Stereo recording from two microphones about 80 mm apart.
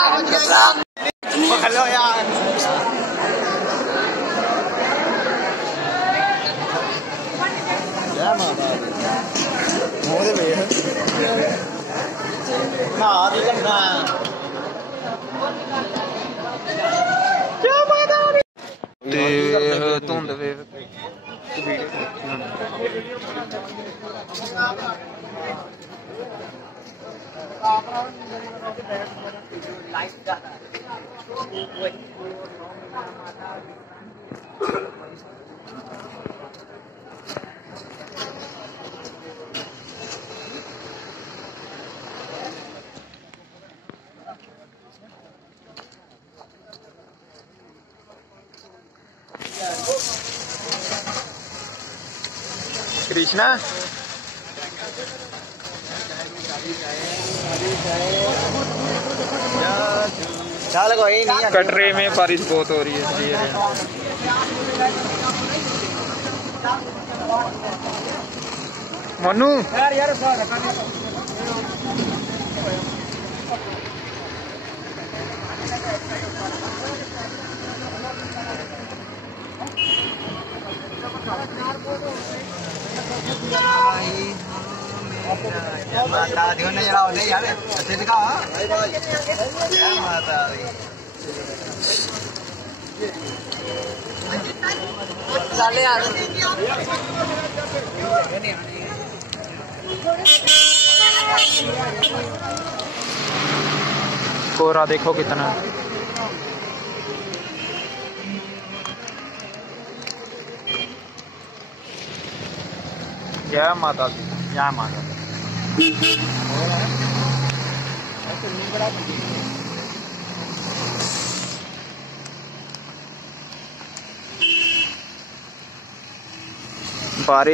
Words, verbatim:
Makalo yan. Yan mga pare. Muna ba yan? Mari lang na. Kaya mga dami. Te tonda ve. Krishna कटरे में बारिश बहुत हो रही है इसलिए मनु यार यार माता दी नजर आओ दे यार अच्छे दिखा माता दी चले यार कोहरा देखो कितना जय माता दी जय माता दी बारिश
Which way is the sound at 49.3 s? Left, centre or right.
Left.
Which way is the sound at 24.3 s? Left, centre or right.
Right.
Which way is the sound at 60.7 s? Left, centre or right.
Right.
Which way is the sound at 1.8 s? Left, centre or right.
Centre.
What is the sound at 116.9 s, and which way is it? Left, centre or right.
Vehicle, right.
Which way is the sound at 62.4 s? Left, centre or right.
Right.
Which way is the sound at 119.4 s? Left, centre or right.
Right.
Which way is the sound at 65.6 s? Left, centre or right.
Right.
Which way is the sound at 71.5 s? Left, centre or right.
Right.